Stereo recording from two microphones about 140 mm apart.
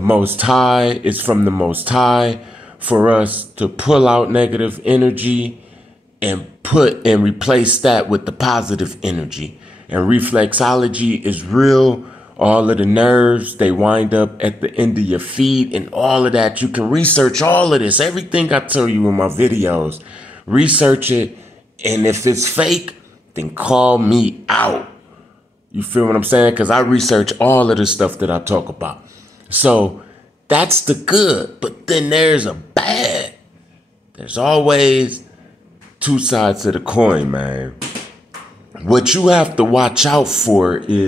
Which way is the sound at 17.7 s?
5° right (ahead or behind).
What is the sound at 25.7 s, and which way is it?
A man's voice, 15° right (ahead or behind).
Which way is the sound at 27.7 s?
5° right (ahead or behind).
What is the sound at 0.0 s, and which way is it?
Speech, 15° right (ahead or behind).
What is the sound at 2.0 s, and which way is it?
Speech, centre (ahead or behind).